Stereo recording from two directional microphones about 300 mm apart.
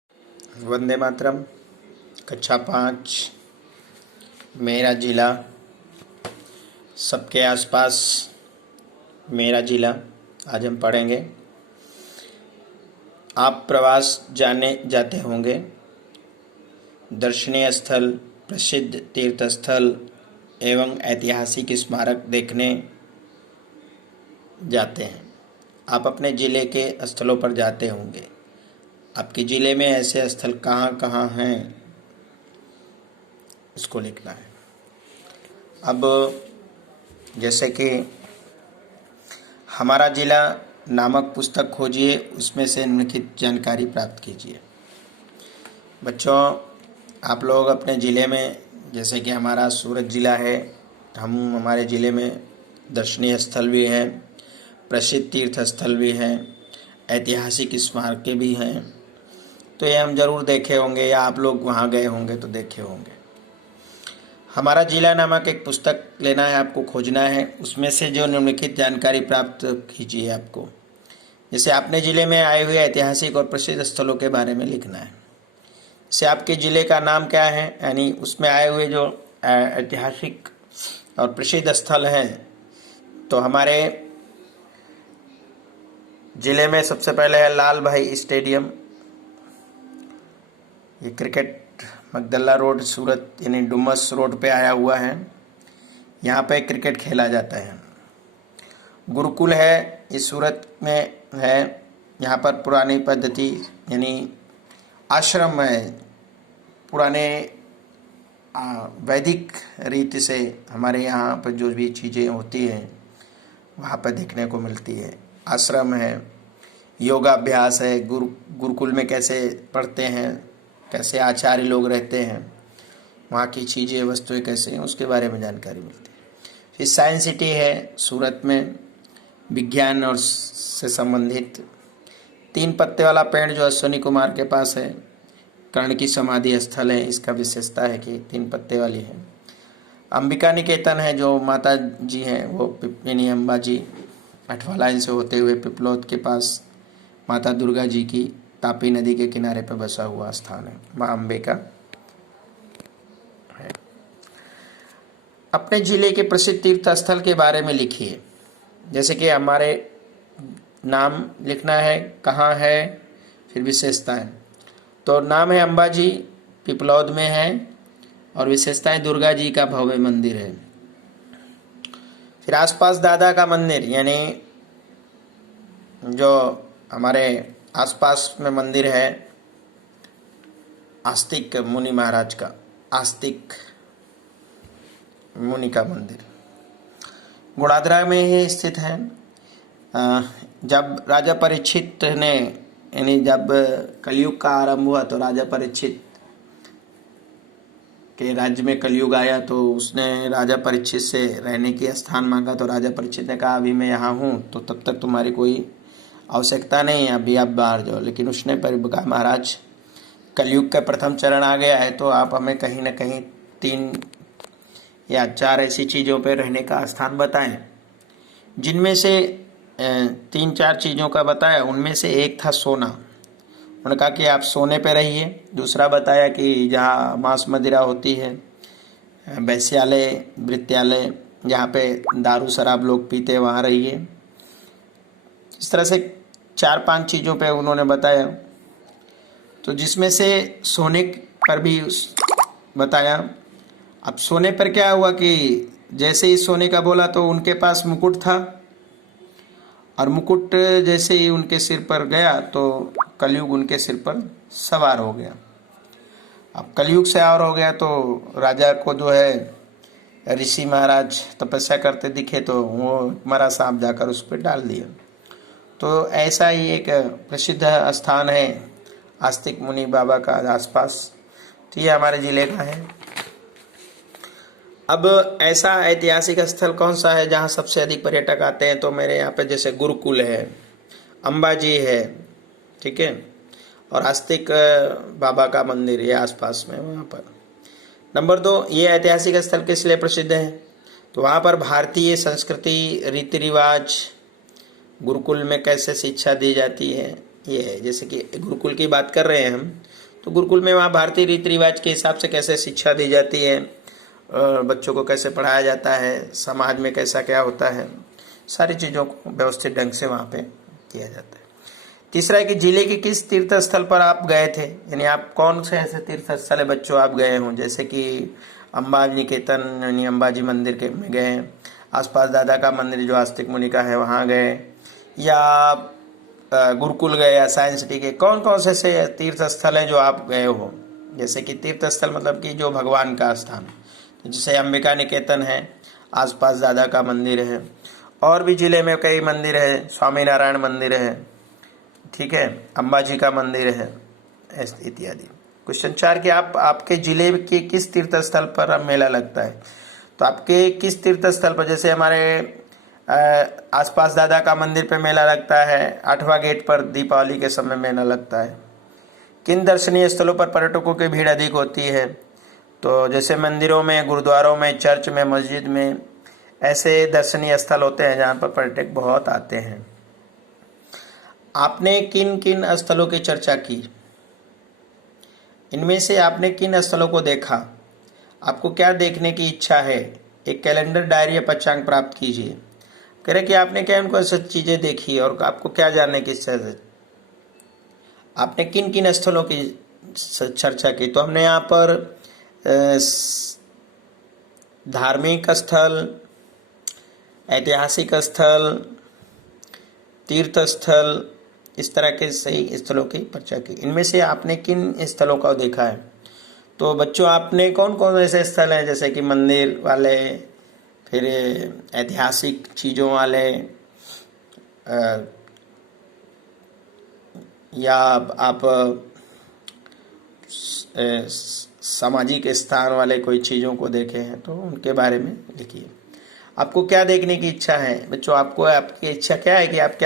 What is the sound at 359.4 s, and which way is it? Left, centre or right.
Speech, centre.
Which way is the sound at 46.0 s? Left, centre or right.
Centre.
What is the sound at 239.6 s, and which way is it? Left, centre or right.
A man's voice, centre.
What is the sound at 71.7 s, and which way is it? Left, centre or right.
A man's voice, centre.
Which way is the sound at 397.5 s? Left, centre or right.
Centre.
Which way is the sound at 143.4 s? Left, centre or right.
Centre.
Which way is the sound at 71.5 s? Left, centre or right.
Centre.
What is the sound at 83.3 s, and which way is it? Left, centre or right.
A man's voice, centre.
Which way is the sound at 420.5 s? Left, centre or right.
Centre.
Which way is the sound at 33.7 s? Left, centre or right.
Centre.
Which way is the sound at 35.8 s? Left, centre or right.
Centre.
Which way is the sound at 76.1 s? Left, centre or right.
Centre.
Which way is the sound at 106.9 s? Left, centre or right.
Centre.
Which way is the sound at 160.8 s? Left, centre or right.
Centre.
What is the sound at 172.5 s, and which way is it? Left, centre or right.
A man's voice, centre.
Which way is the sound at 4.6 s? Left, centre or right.
Centre.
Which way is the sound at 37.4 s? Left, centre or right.
Centre.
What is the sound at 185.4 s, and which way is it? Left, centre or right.
A man's voice, centre.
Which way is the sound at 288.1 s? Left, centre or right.
Centre.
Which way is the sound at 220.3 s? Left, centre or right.
Centre.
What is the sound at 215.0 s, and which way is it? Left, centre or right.
A man's voice, centre.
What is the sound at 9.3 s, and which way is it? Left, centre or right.
A man's voice, centre.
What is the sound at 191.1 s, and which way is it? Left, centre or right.
Speech, centre.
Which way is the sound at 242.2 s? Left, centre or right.
Right.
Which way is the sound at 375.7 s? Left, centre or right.
Centre.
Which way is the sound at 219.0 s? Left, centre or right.
Centre.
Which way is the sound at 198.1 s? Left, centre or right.
Centre.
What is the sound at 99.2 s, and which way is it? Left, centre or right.
Speech, centre.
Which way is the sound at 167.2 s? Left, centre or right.
Centre.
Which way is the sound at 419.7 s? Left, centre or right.
Centre.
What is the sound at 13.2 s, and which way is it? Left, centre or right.
A man's voice, centre.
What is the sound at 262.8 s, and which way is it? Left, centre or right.
Speech, centre.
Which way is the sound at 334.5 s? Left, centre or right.
Centre.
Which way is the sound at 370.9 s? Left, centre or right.
Centre.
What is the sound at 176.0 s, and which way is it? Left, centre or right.
A man's voice, centre.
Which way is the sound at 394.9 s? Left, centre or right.
Centre.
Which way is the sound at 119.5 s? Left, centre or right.
Centre.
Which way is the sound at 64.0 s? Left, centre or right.
Centre.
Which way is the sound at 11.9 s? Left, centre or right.
Centre.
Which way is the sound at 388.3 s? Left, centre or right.
Centre.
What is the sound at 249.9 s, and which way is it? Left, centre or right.
A man's voice, centre.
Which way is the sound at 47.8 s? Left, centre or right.
Centre.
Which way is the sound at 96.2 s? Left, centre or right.
Centre.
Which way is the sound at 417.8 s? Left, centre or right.
Centre.